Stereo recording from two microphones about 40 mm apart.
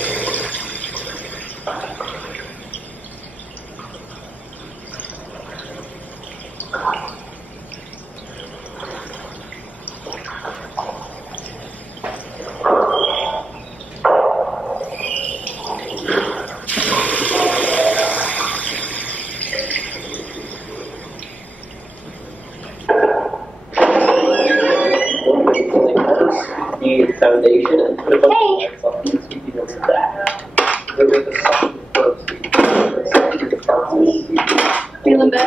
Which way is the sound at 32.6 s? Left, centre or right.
Right.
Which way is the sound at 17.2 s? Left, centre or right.
Right.